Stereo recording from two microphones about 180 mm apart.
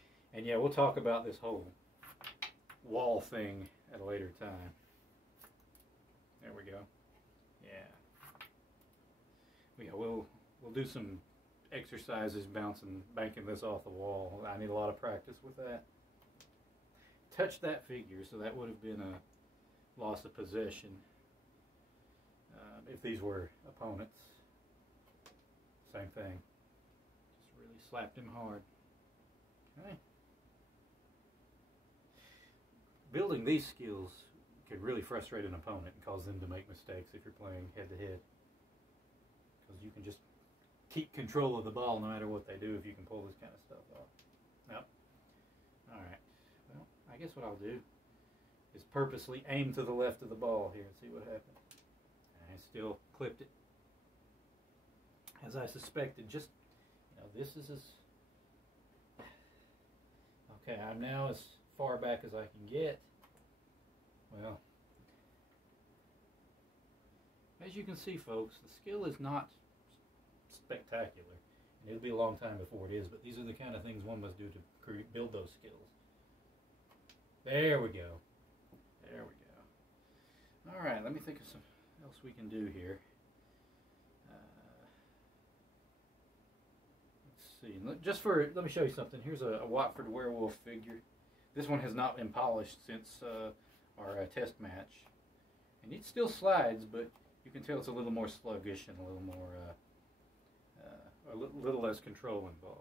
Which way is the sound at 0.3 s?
Centre (ahead or behind).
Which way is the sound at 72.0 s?
25° right (ahead or behind).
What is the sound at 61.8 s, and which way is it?
Speech, 30° right (ahead or behind).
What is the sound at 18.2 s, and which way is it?
Speech, centre (ahead or behind).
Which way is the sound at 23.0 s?
15° right (ahead or behind).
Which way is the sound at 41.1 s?
15° right (ahead or behind).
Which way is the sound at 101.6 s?
Centre (ahead or behind).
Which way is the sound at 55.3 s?
5° right (ahead or behind).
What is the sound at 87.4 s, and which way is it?
Speech, centre (ahead or behind).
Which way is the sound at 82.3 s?
Centre (ahead or behind).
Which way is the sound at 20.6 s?
5° right (ahead or behind).